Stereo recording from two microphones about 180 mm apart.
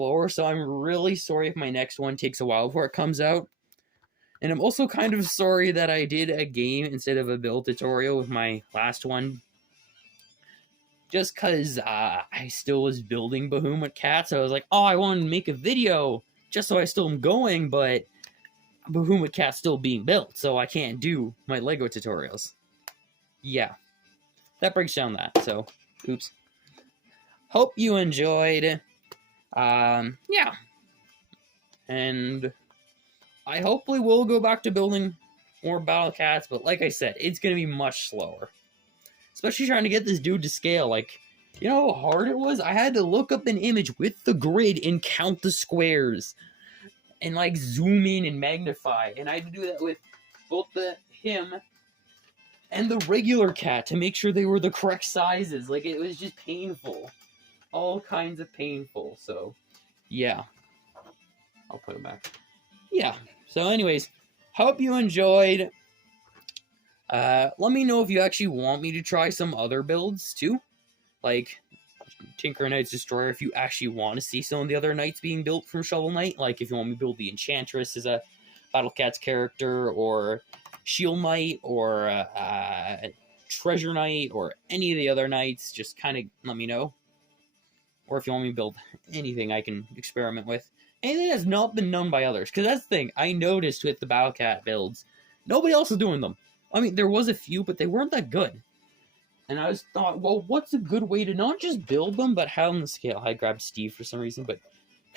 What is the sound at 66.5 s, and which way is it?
Music, 45° right (ahead or behind).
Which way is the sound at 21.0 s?
55° right (ahead or behind).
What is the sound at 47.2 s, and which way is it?
Speech, 60° right (ahead or behind).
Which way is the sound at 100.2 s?
60° right (ahead or behind).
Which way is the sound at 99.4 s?
70° right (ahead or behind).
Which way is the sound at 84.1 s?
40° right (ahead or behind).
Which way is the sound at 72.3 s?
40° right (ahead or behind).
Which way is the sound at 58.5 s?
60° right (ahead or behind).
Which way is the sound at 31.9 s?
45° right (ahead or behind).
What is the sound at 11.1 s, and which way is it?
Speech, 40° right (ahead or behind).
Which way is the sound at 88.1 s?
45° right (ahead or behind).